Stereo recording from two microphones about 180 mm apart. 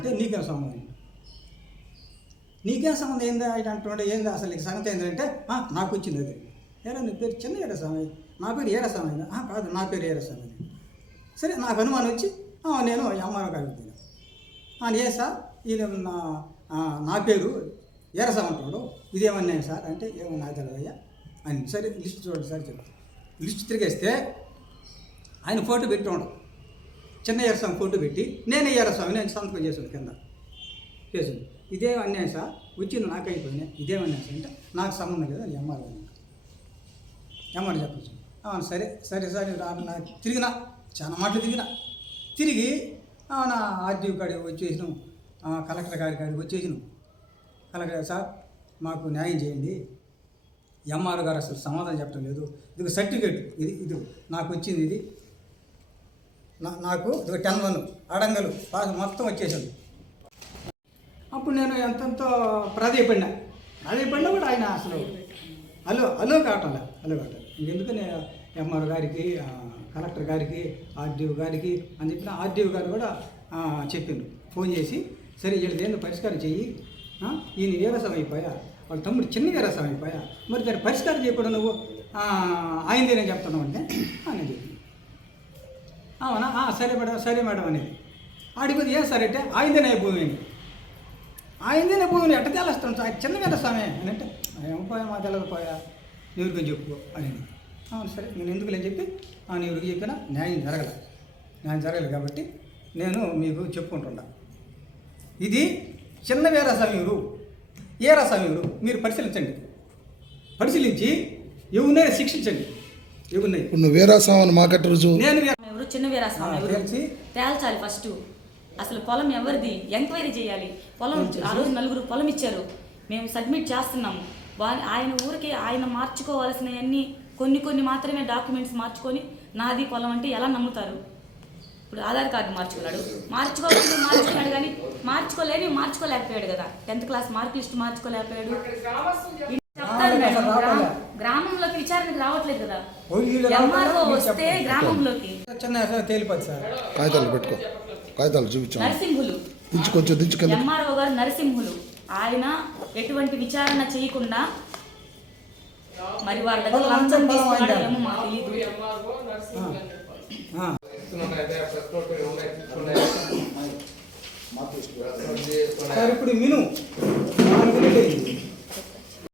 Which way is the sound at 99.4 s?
5° left (ahead or behind).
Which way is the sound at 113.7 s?
60° right (ahead or behind).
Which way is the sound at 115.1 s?
Centre (ahead or behind).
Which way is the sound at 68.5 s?
5° left (ahead or behind).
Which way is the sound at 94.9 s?
5° left (ahead or behind).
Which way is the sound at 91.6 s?
5° left (ahead or behind).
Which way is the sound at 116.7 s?
10° left (ahead or behind).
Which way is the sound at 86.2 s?
5° left (ahead or behind).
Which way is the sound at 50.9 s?
10° left (ahead or behind).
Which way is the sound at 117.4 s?
10° right (ahead or behind).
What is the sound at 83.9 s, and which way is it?
Speech, 65° right (ahead or behind).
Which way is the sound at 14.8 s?
10° left (ahead or behind).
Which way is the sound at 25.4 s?
5° left (ahead or behind).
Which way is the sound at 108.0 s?
Centre (ahead or behind).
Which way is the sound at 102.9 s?
5° left (ahead or behind).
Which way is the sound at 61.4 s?
5° left (ahead or behind).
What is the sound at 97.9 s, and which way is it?
A man's voice, 10° left (ahead or behind).